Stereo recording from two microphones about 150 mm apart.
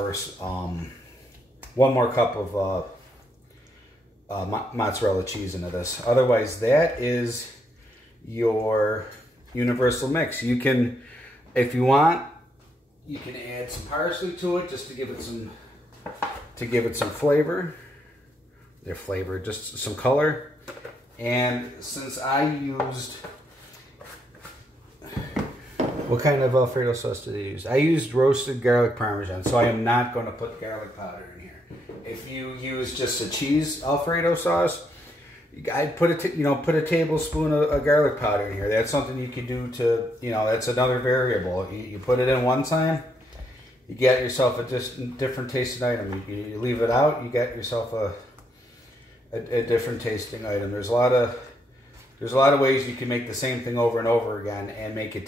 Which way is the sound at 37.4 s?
15° left (ahead or behind).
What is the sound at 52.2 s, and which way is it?
Speech, 20° left (ahead or behind).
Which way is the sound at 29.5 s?
10° left (ahead or behind).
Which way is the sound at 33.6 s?
20° left (ahead or behind).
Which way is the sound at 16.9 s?
15° left (ahead or behind).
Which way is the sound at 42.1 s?
20° left (ahead or behind).